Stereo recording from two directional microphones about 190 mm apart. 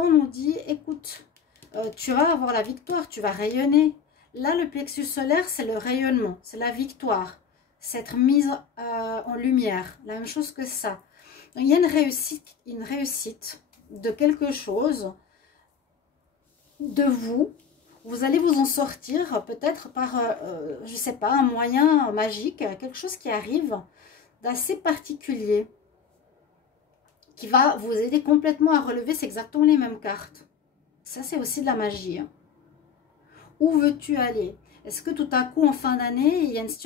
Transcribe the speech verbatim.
On nous dit, écoute, euh, tu vas avoir la victoire, tu vas rayonner. Là, le plexus solaire, c'est le rayonnement, c'est la victoire, c'est être mise euh, en lumière, la même chose que ça. Donc, il y a une réussite, une réussite de quelque chose de vous. Vous allez vous en sortir peut-être par, euh, je ne sais pas, un moyen magique, quelque chose qui arrive d'assez particulier, qui va vous aider complètement à relever. C'est exactement les mêmes cartes. Ça, c'est aussi de la magie. Où veux-tu aller? Est-ce que tout à coup, en fin d'année, il y a une situation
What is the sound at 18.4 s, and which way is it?
A woman's voice, 50° left (ahead or behind).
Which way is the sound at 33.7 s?
50° left (ahead or behind).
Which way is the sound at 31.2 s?
50° left (ahead or behind).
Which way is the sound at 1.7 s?
55° left (ahead or behind).